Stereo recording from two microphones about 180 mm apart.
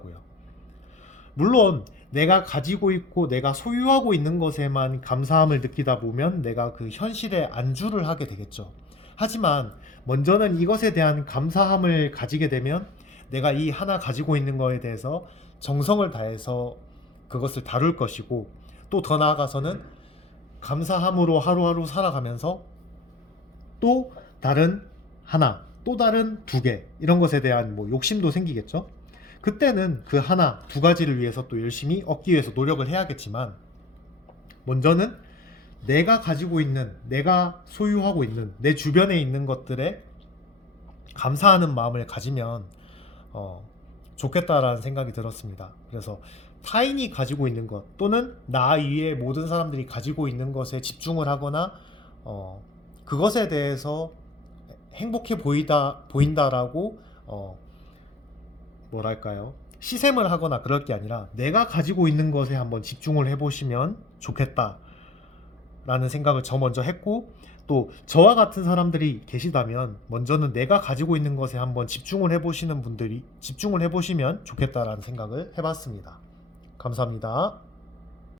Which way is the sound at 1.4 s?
45° left (ahead or behind).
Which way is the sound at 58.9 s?
50° left (ahead or behind).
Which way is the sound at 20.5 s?
40° left (ahead or behind).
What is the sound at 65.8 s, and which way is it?
Speech, 40° left (ahead or behind).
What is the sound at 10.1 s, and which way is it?
Speech, 50° left (ahead or behind).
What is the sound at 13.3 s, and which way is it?
Speech, 40° left (ahead or behind).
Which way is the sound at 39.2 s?
45° left (ahead or behind).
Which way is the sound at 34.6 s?
50° left (ahead or behind).